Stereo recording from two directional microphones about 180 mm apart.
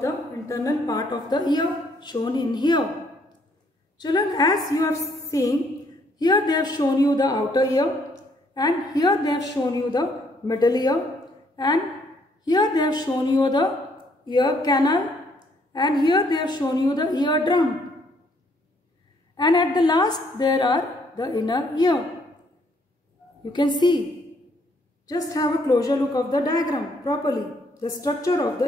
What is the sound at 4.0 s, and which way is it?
A woman's voice, 20° left (ahead or behind).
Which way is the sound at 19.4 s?
25° left (ahead or behind).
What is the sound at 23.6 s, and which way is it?
A woman's voice, 25° left (ahead or behind).